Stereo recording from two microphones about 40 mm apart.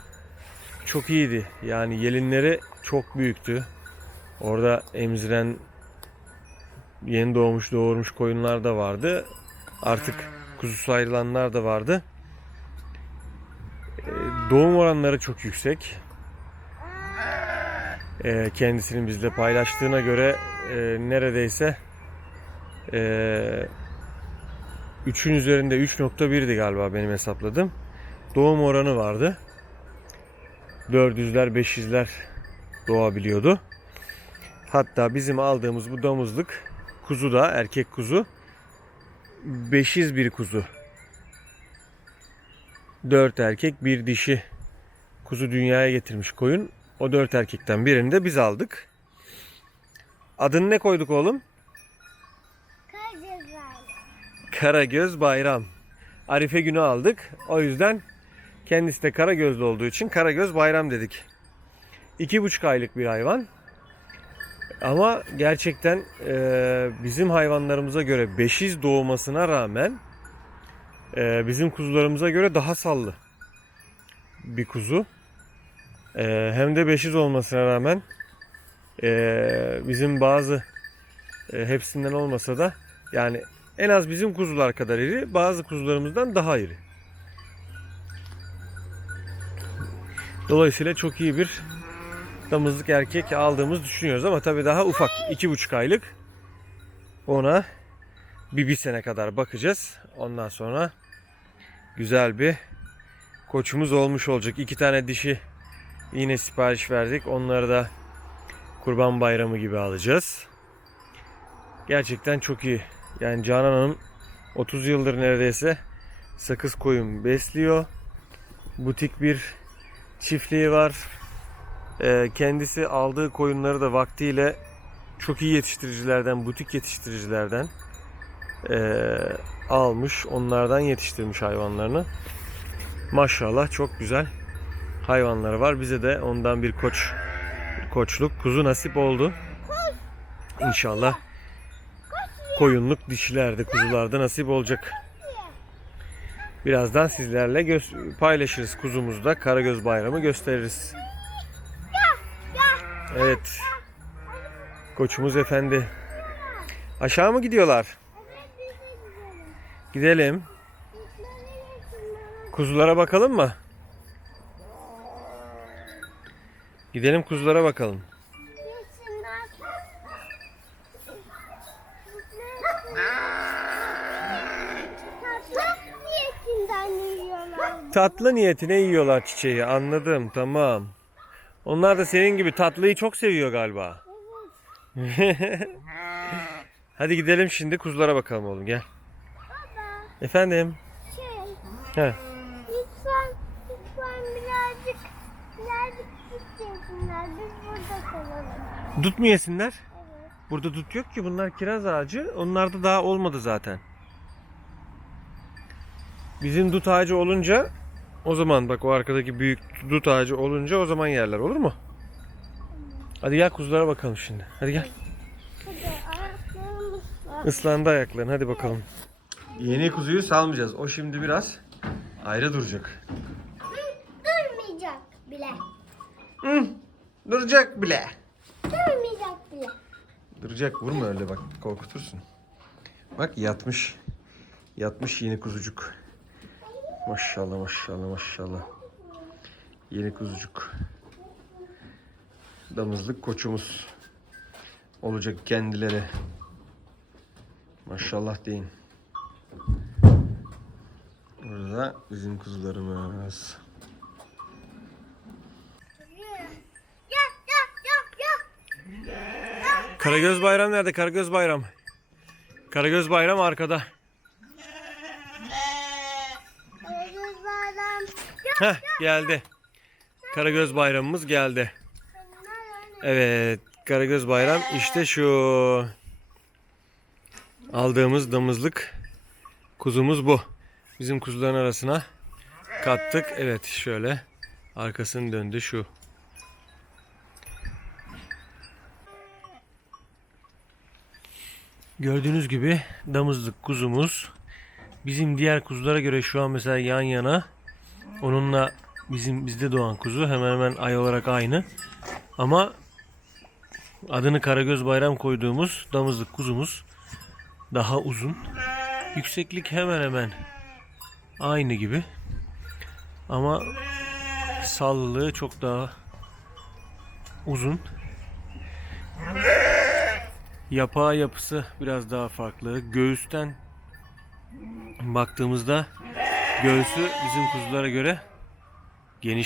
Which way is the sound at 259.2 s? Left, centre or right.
Right.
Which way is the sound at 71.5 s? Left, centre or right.
Right.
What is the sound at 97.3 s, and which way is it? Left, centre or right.
Speech, centre.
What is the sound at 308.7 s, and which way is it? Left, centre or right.
Sheep, right.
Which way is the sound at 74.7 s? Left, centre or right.
Right.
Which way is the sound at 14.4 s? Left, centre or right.
Right.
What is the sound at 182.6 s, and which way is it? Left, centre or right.
Speech, right.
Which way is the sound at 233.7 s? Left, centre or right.
Right.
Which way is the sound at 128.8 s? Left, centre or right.
Right.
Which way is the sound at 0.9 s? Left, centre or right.
Right.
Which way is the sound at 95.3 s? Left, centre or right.
Right.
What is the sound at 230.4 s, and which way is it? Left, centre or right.
Speech, right.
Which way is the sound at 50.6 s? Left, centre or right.
Right.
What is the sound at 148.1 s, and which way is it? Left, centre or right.
Speech, right.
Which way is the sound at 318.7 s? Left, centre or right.
Right.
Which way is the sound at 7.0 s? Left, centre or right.
Right.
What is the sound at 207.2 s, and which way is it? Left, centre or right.
Speech, right.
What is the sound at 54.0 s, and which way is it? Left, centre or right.
Livestock, centre.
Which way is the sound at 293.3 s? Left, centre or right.
Right.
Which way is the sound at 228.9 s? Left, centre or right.
Centre.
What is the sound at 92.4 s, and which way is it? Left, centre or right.
Speech, right.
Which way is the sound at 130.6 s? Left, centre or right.
Right.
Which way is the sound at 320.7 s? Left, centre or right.
Right.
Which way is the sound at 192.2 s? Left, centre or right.
Right.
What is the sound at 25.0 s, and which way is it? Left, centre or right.
Speech, right.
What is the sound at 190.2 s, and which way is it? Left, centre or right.
Speech, right.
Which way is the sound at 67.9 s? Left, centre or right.
Right.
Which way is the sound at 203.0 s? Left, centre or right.
Right.